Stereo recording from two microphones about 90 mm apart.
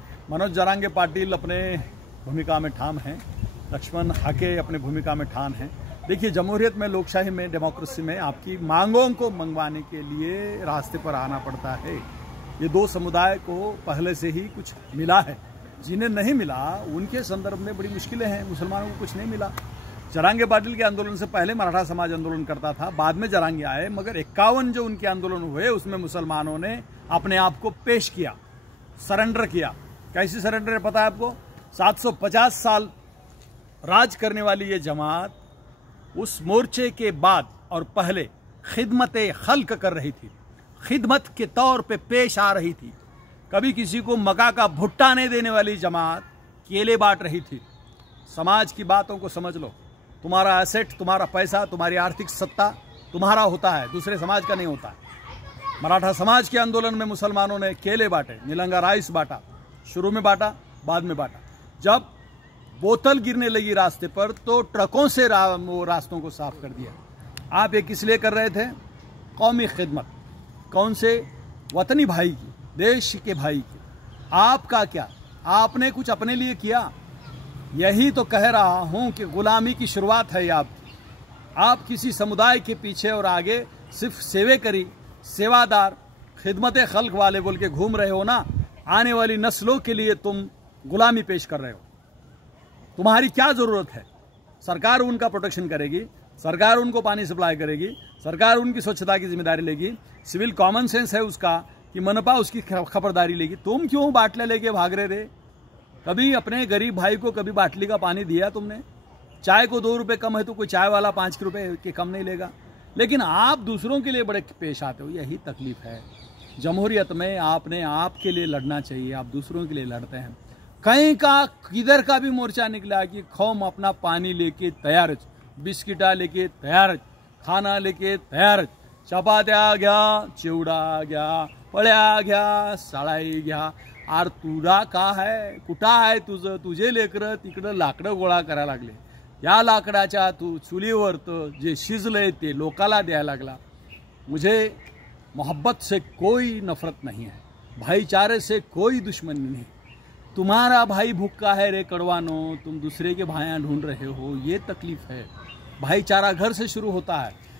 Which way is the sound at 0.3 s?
40° right (ahead or behind).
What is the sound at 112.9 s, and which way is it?
A man's voice, 50° right (ahead or behind).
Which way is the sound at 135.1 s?
40° right (ahead or behind).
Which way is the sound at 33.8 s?
25° right (ahead or behind).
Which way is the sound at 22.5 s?
30° right (ahead or behind).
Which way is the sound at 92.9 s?
45° right (ahead or behind).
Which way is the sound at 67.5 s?
35° right (ahead or behind).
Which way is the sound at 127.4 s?
40° right (ahead or behind).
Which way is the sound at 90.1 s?
45° right (ahead or behind).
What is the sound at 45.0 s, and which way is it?
A man's voice, 25° right (ahead or behind).